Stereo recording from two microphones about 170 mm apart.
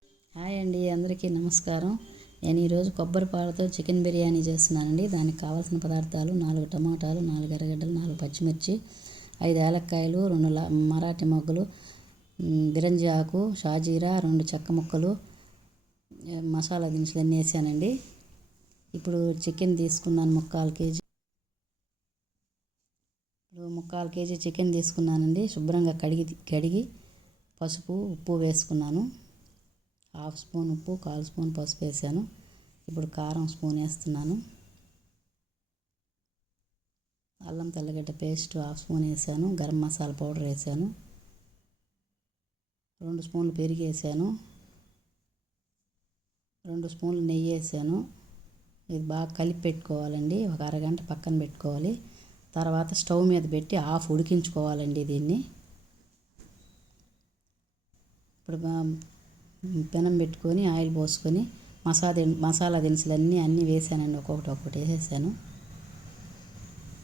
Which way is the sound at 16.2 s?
30° right (ahead or behind).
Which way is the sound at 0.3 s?
35° right (ahead or behind).